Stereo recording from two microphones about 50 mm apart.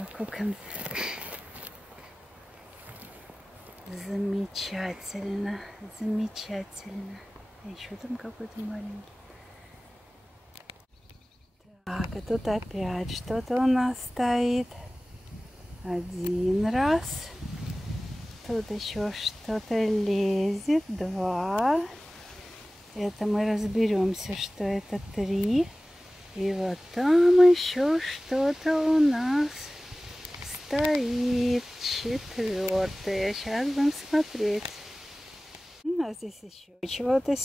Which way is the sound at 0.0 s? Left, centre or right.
Right.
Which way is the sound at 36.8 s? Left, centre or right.
Centre.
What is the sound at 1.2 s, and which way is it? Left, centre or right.
Walk, right.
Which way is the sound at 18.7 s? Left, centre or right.
Centre.